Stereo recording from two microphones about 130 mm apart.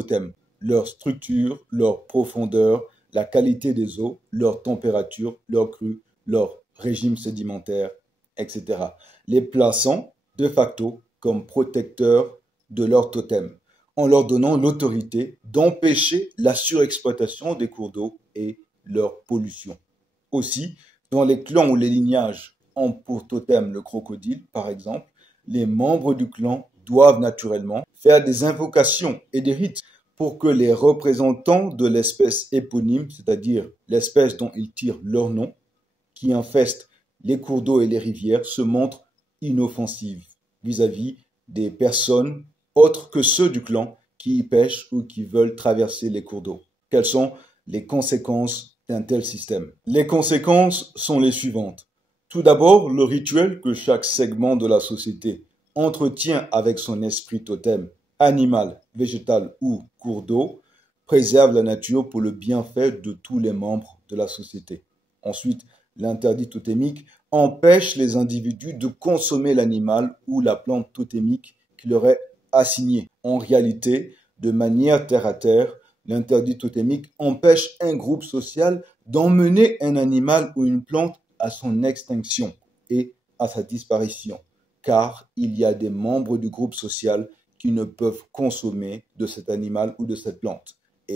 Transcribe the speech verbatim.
thèmes, leur structure, leur profondeur, la qualité des eaux, leur température, leur crue, leur régime sédimentaire, et cetera. Les plaçant de facto comme protecteurs de leur totem, en leur donnant l'autorité d'empêcher la surexploitation des cours d'eau et leur pollution. Aussi, dans les clans ou les lignages ont pour totem le crocodile, par exemple, les membres du clan doivent naturellement faire des invocations et des rites pour que les représentants de l'espèce éponyme, c'est-à-dire l'espèce dont ils tirent leur nom, qui infeste les cours d'eau et les rivières, se montrent inoffensives vis-à-vis des personnes autres que ceux du clan qui y pêchent ou qui veulent traverser les cours d'eau. Quelles sont les conséquences d'un tel système? Les conséquences sont les suivantes. Tout d'abord, le rituel que chaque segment de la société entretient avec son esprit totem, animal, végétal ou cours d'eau, préserve la nature pour le bienfait de tous les membres de la société. Ensuite, l'interdit totémique empêche les individus de consommer l'animal ou la plante totémique qui leur est assignée. En réalité, de manière terre à terre, l'interdit totémique empêche un groupe social d'emmener un animal ou une plante à son extinction et à sa disparition, car il y a des membres du groupe social qui ne peuvent consommer de cet animal ou de cette plante.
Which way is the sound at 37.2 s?
10° right (ahead or behind).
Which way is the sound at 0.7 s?
15° right (ahead or behind).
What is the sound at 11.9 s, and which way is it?
Speech, 15° right (ahead or behind).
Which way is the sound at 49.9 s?
10° right (ahead or behind).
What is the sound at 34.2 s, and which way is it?
Speech, 10° right (ahead or behind).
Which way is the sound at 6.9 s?
10° right (ahead or behind).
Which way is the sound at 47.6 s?
15° right (ahead or behind).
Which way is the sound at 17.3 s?
10° right (ahead or behind).